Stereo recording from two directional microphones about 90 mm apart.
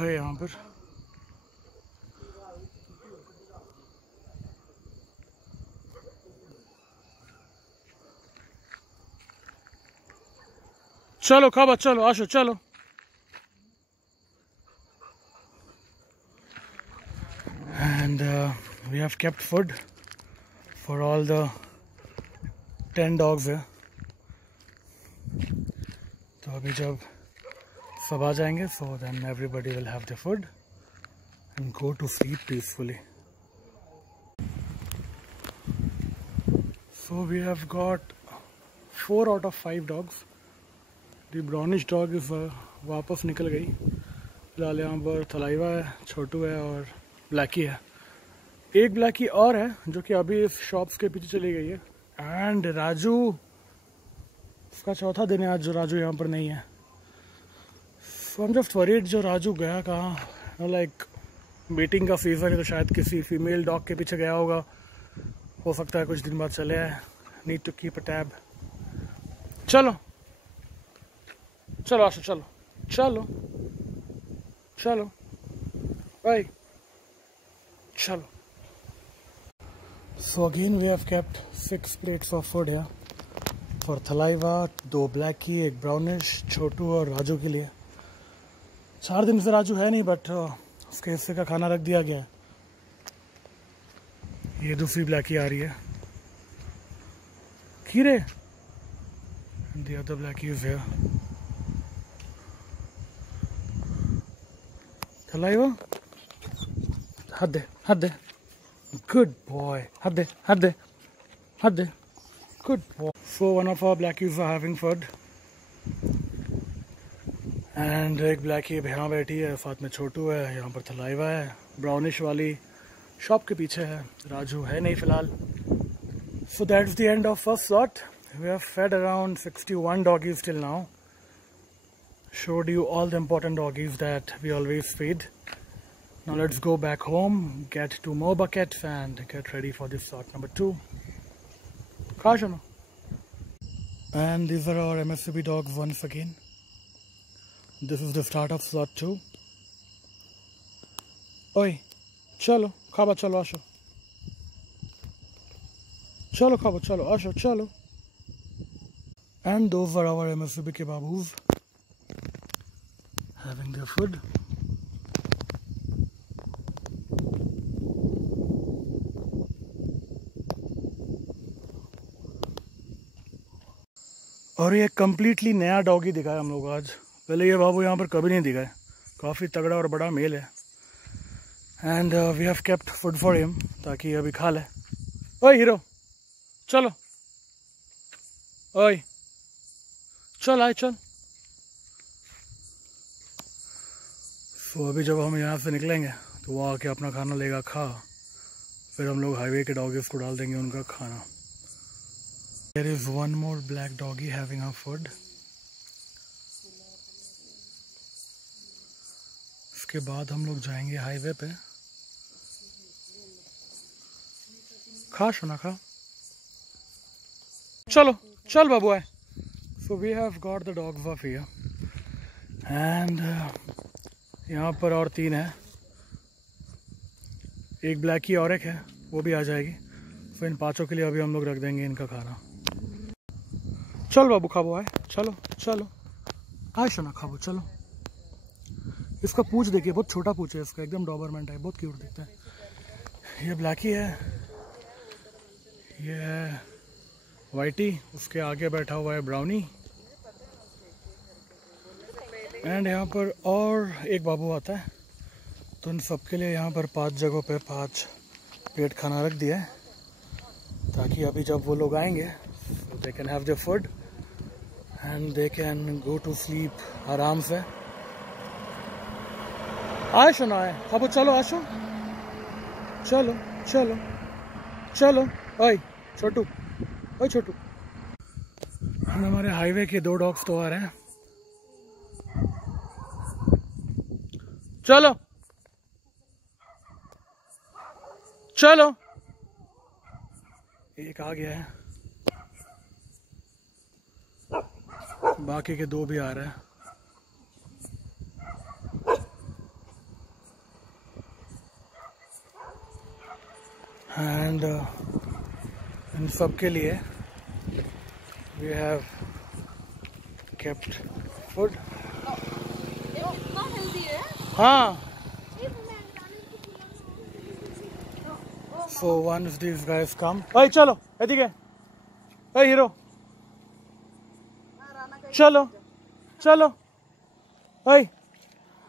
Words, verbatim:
है यहाँ पर। चलो खाबा चलो आशो चलो। And uh, we have kept food for all the ten dogs here. तो अभी जब सब आ जाएंगे, so then everybody will have their food and go to sleep peacefully. So we have got four out of five dogs. The brownish dog is uh, वापस निकल गई। फिलहाल यहाँ पर थलाइवा है, छोटू है और ब्लैकी है। एक ब्लैकी और है जो कि अभी इस शॉप्स के पीछे चली गई है। एंड राजू, उसका चौथा दिन है आज जो राजू यहाँ पर नहीं है। सो आई एम जस्ट वरीड जो राजू गया कहाँ। लाइक मीटिंग का सीजन है तो शायद किसी फीमेल डॉग के पीछे गया होगा, हो सकता है कुछ दिन बाद चले आए। Need to keep a tab. चलो चलो आशा चलो चलो चलो भाई चलो। So again we have kept six plates of food here for Thalaiva, दो ब्लैकी, एक ब्राउनिश, छोटू और राजू के लिए। चार दिन से राजू है नहीं बट उसके हिस्से का खाना रख दिया गया है। ये दूसरी ब्लैकी आ रही है, खीरे। And the other blackie is here. Thalaiva हाथ दे हाथ दे, good boy, हाथ दे हाथ दे हाथ दे, good boy. So one of our blackies are having food and एक ब्लैकी यहाँ बैठी है, साथ में छोटू है, यहाँ पर थलाइवा है। ब्राउनिश वाली शॉप के पीछे है, राजू है नहीं फिलहाल। So that's the end of first slot. We have fed around sixty-one doggies till now. Showed you all the important doggies that we always feed. Now let's go back home, get two more buckets and get ready for this slot number two. And these are our M S C B dogs once again. This is the start of slot two. Oi, chalo, khaba chalo asho. Chalo khaba chalo asho, chalo. And those are our M S C B ke babus having their food. और ये completely नया doggy दिखाया हम लोग आज। पहले ये बाबू यहाँ पर कभी नहीं दिखाए, काफ़ी तगड़ा और बड़ा मेल है। And we have kept food for him ताकि अभी खा ले। ओए हीरो चलो, ओए चल आए चल। तो अभी जब हम यहाँ से निकलेंगे तो वो आके अपना खाना लेगा खा, फिर हम लोग हाईवे के डॉगीज को डाल देंगे उनका खाना। There is one more black doggy having her food. इसके बाद हम लोग जाएंगे हाईवे पे। खा सोना खा, चलो चल बाबू आए। So we have got the dogs off here and uh, यहाँ पर और तीन है, एक ब्लैकी और एक है, वो भी आ जाएगी। फिर इन पांचों के लिए अभी हम लोग रख देंगे इनका खाना। चल बाबू खाबो आए, चलो चलो आए शोना खाबो चलो। इसका पूंछ देखिए, बहुत छोटा पूंछ है इसका, एकदम डॉबरमैन टाइप, बहुत क्यूट दिखता है। ये ब्लैकी है, ये है वाइटी, उसके आगे बैठा हुआ है ब्राउनी। एंड यहाँ पर और एक बाबू आता है। तो इन सबके लिए यहाँ पर पांच जगहों पे पांच प्लेट खाना रख दिया है ताकि अभी जब वो लोग आएंगे so they can have their food and they can go to sleep आराम से। आए शोना आए खाबो चलो, आशो चलो चलो चलो। ओए छोटू, ओए छोटू। हमारे हाईवे के दो डॉग्स तो आ रहे हैं। चलो चलो, एक आ गया है, बाकी के दो भी आ रहे हैं। एंड uh, इन सब के लिए वी हैव केप्ट फूड। हाँ, so once these guys come, ओए चलो एदिके, ओए हीरो चलो चलो, ओए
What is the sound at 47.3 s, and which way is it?
Speech, 5° left (ahead or behind).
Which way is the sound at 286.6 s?
5° left (ahead or behind).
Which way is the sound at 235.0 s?
20° left (ahead or behind).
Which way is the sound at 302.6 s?
Centre (ahead or behind).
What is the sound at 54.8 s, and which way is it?
Speech, 35° left (ahead or behind).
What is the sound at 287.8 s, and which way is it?
Dog, 5° left (ahead or behind).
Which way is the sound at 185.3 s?
35° left (ahead or behind).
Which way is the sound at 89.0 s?
65° left (ahead or behind).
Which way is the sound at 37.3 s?
15° left (ahead or behind).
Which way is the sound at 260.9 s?
45° left (ahead or behind).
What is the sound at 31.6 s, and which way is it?
Speech, 35° left (ahead or behind).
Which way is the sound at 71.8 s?
10° left (ahead or behind).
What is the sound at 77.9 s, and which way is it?
Bee, 15° left (ahead or behind).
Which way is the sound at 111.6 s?
55° left (ahead or behind).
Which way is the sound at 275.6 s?
35° left (ahead or behind).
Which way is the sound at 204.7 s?
10° left (ahead or behind).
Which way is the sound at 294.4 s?
10° left (ahead or behind).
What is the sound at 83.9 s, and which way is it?
Speech, 55° left (ahead or behind).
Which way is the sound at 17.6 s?
20° left (ahead or behind).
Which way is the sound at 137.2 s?
30° left (ahead or behind).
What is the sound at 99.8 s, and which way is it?
Speech, 10° left (ahead or behind).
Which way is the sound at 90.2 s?
35° left (ahead or behind).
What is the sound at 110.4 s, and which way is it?
Speech, 40° left (ahead or behind).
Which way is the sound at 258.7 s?
40° left (ahead or behind).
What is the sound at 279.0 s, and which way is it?
Speech, 25° left (ahead or behind).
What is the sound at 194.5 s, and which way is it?
Speech, 15° left (ahead or behind).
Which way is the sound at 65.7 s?
30° left (ahead or behind).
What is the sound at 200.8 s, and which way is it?
Cricket, 15° left (ahead or behind).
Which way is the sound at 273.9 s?
5° right (ahead or behind).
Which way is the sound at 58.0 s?
45° left (ahead or behind).